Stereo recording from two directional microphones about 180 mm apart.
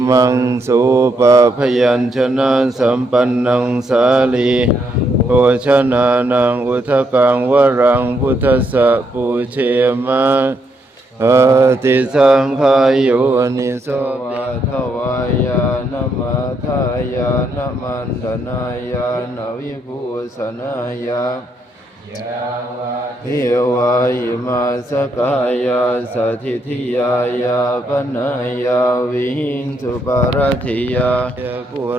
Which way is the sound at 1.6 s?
Centre (ahead or behind).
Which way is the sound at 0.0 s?
15° right (ahead or behind).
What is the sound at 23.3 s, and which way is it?
Mantra, 15° left (ahead or behind).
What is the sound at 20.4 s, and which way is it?
Mantra, 20° left (ahead or behind).